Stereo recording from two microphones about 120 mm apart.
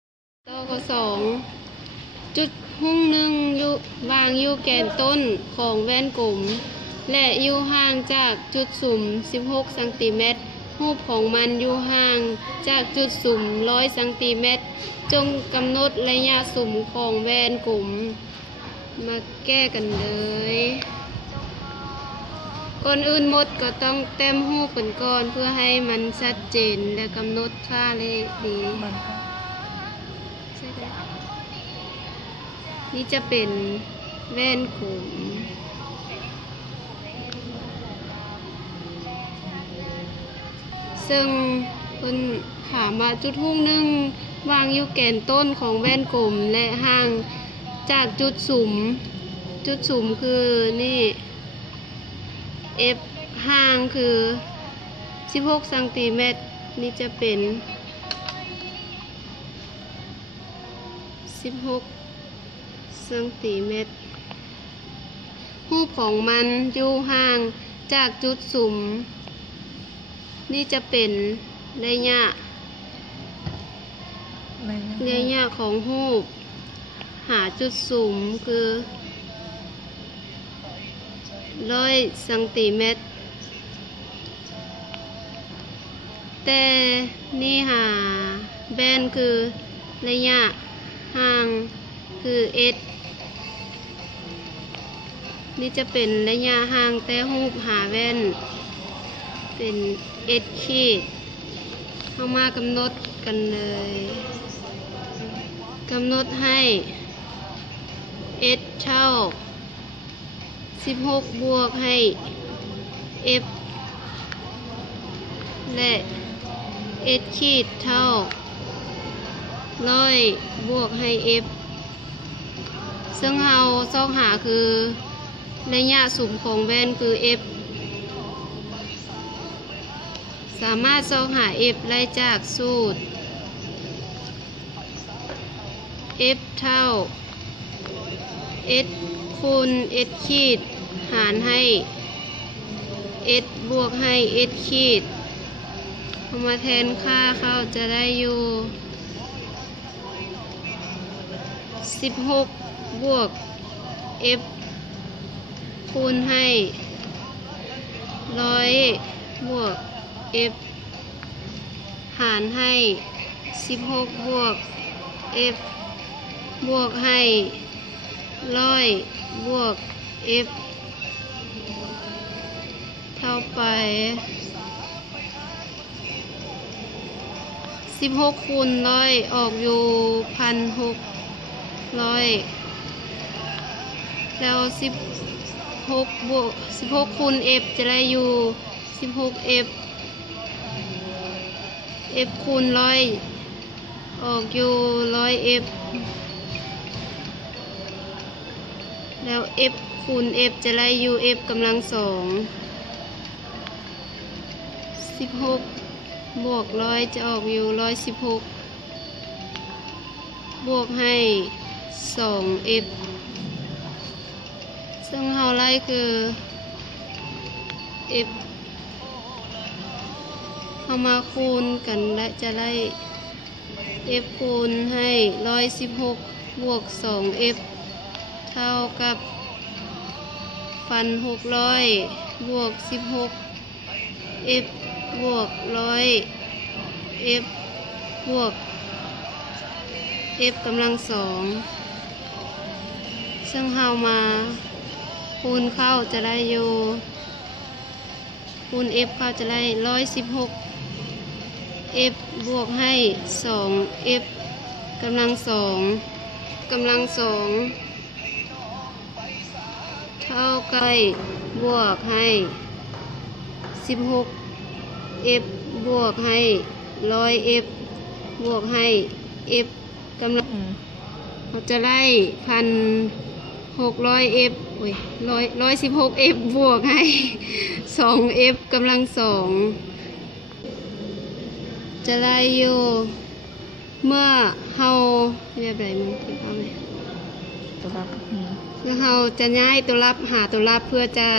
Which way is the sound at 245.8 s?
90° left.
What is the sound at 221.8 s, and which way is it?
A child's voice, 90° left.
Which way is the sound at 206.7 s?
90° left.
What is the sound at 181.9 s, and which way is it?
Speech, 90° left.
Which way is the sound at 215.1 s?
90° left.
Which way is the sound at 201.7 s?
90° left.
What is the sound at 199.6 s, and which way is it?
Speech, 90° left.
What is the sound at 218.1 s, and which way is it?
A child's voice, 90° left.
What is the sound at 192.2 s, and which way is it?
Speech, 90° left.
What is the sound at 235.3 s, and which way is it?
A woman's voice, 90° left.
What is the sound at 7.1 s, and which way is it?
A woman's voice, 90° left.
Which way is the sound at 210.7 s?
90° left.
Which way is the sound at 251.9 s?
90° left.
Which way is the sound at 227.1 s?
90° left.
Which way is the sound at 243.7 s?
90° left.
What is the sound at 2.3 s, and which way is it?
A woman's voice, 90° left.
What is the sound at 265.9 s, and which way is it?
A woman's voice, 90° left.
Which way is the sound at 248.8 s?
90° left.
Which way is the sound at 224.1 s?
90° left.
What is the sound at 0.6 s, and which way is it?
A woman's voice, 90° left.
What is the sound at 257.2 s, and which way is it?
Speech, 40° left (ahead or behind).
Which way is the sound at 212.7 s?
90° left.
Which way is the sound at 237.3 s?
90° left.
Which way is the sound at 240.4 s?
90° left.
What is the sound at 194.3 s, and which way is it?
Speech, 90° left.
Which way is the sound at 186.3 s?
30° left (ahead or behind).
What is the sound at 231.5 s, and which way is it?
A woman's voice, 90° left.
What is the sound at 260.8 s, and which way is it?
A woman's voice, 90° left.